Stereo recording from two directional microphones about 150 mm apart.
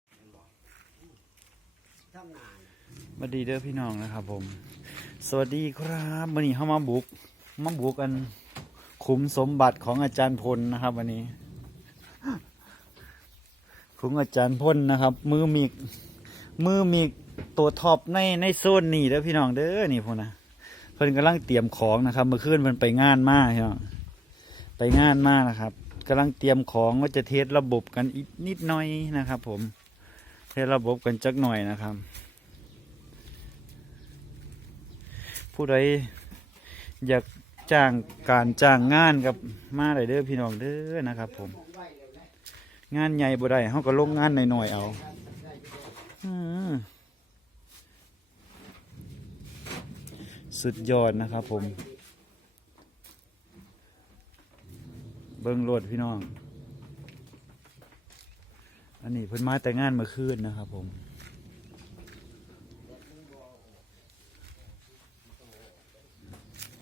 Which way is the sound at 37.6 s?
5° left (ahead or behind).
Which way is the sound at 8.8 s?
20° left (ahead or behind).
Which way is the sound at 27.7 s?
Centre (ahead or behind).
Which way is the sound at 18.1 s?
10° left (ahead or behind).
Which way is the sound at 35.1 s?
15° left (ahead or behind).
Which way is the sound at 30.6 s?
10° left (ahead or behind).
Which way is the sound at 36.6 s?
10° left (ahead or behind).